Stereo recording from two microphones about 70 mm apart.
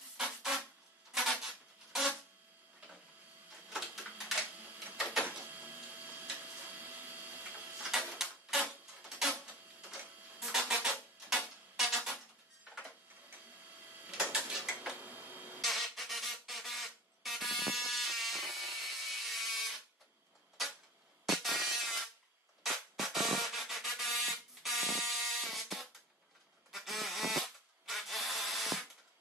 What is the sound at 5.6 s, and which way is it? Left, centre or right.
Printer, right.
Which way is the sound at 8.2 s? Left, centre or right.
Centre.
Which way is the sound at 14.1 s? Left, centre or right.
Centre.